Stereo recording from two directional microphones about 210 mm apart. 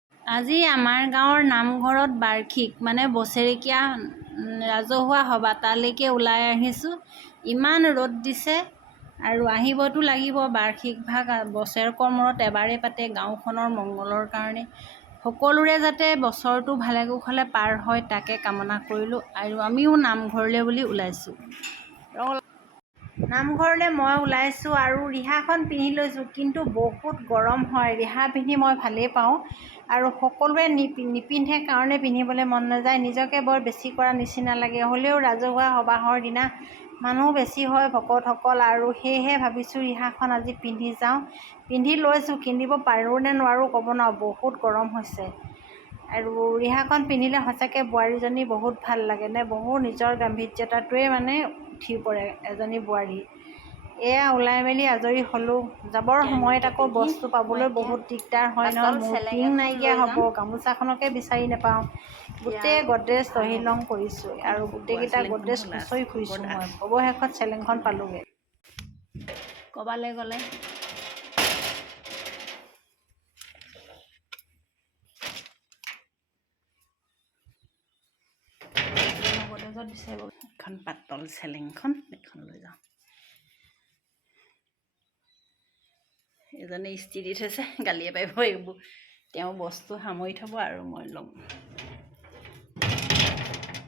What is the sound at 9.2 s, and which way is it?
A woman's voice, 25° right (ahead or behind).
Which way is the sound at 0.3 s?
15° right (ahead or behind).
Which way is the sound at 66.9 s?
15° right (ahead or behind).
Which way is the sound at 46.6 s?
15° right (ahead or behind).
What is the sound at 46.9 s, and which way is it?
A woman's voice, 15° right (ahead or behind).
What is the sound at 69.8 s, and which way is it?
Speech, 10° left (ahead or behind).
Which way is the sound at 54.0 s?
20° right (ahead or behind).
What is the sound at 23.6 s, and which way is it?
A woman's voice, 10° right (ahead or behind).